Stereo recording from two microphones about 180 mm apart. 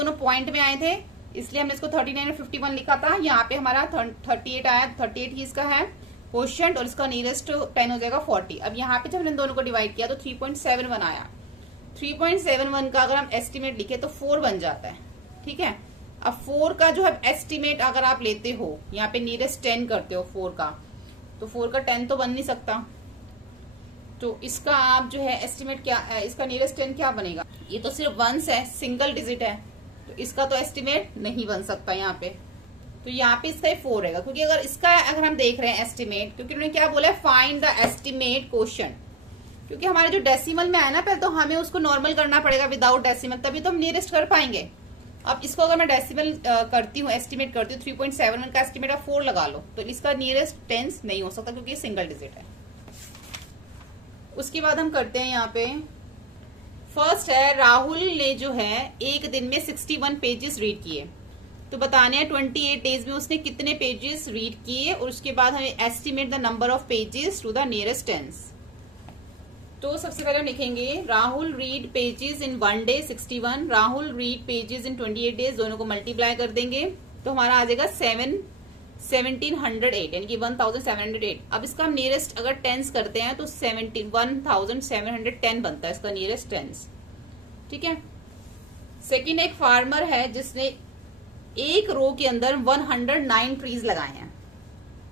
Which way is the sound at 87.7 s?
30° right (ahead or behind).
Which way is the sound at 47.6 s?
40° right (ahead or behind).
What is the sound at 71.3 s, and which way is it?
A woman's voice, 30° right (ahead or behind).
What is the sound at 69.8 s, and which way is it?
A woman's voice, 30° right (ahead or behind).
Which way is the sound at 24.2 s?
35° right (ahead or behind).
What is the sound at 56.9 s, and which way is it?
A woman's voice, 30° right (ahead or behind).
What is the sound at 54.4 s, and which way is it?
A woman's voice, 30° right (ahead or behind).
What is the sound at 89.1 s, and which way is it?
A woman's voice, 30° right (ahead or behind).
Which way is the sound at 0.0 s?
25° right (ahead or behind).